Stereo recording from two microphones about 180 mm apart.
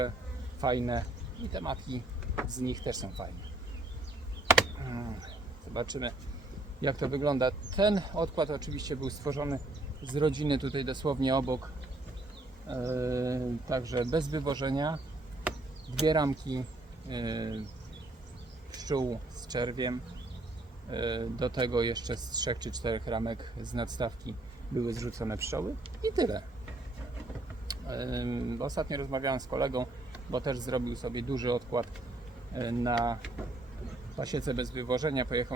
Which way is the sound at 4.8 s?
20° right (ahead or behind).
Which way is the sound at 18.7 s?
20° right (ahead or behind).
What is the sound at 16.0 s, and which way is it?
Speech, 25° right (ahead or behind).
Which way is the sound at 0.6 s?
20° right (ahead or behind).